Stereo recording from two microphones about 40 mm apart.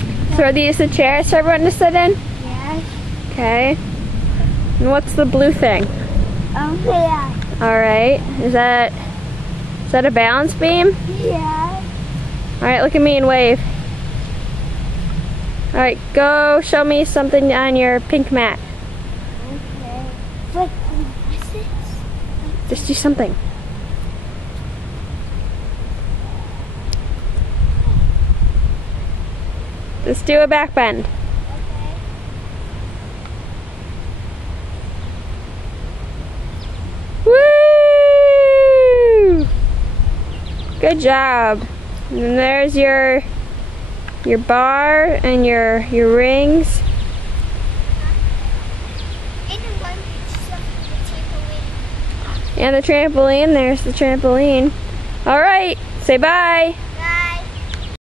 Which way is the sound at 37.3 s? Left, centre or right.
Right.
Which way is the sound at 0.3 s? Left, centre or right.
Right.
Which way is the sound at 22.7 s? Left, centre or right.
Right.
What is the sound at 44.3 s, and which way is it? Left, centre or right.
Speech, right.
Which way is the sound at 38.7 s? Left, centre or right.
Right.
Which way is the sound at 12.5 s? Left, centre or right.
Right.